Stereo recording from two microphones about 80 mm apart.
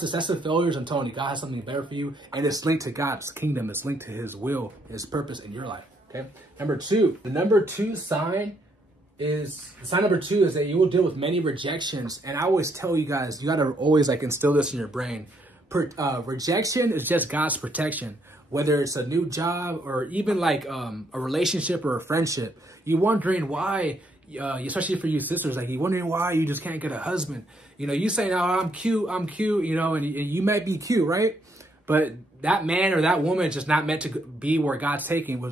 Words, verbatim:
success and failures, I'm telling you, God has something better for you. And it's linked to God's kingdom. It's linked to his will, his purpose in your life. Okay. Number two, the number two sign is, sign number two is that you will deal with many rejections. And I always tell you guys, you got to always like instill this in your brain. Per, uh, rejection is just God's protection. Whether it's a new job or even like um, a relationship or a friendship, you're wondering why, uh, especially for you sisters, like you're wondering why you just can't get a husband. You know, you say, no, I'm cute, I'm cute, you know, and, and you might be cute, right? But that man or that woman is just not meant to be where God's taking.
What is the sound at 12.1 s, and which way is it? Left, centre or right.
Speech, right.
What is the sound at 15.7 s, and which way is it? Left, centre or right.
Speech, right.